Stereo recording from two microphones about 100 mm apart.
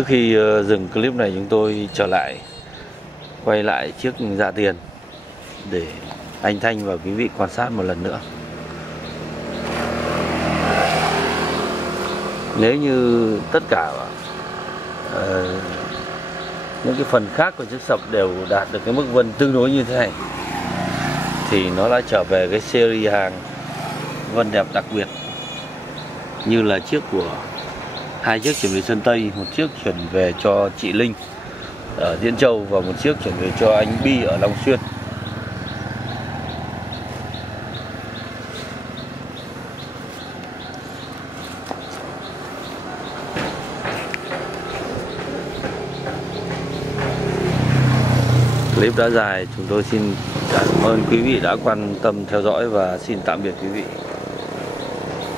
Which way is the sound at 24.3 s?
Centre (ahead or behind).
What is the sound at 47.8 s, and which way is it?
Vehicle, 30° right (ahead or behind).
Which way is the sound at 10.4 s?
5° right (ahead or behind).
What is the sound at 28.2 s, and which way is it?
Speech, 10° right (ahead or behind).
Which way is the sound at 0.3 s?
Centre (ahead or behind).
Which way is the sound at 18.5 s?
20° left (ahead or behind).